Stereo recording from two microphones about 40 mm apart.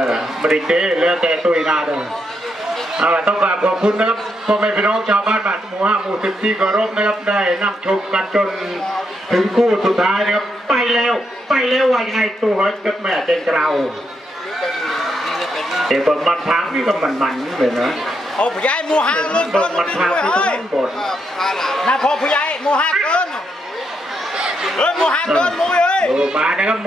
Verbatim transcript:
บริเตเรือแต่ตุยนาเด้อต้องกราบขอบคุณนะครับพ่อแม่พี่น้องชาวบ้านบ้านหมู่ห้าหมู่สิบที่เคารพนะครับได้นั่งชมกันจนถึงคู่สุดท้ายนะครับไปแล้วไปแล้วว่ายังไงตัวหอยกับแม่เจงเราแต่บนมันทางนี่ก็มันมันเลยนะโอ้ผู้ใหญ่หมู่ห้าเกินบนมันทางที่ต้องบนนะพ่อผู้ใหญ่หมู่ห้าเกินเฮ้ยหมู่ห้าเกินหมู่เอ้ยมานะครับ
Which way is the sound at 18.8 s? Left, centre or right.
Left.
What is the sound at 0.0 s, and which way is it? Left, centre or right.
A man's voice, centre.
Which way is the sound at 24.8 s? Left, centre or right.
Left.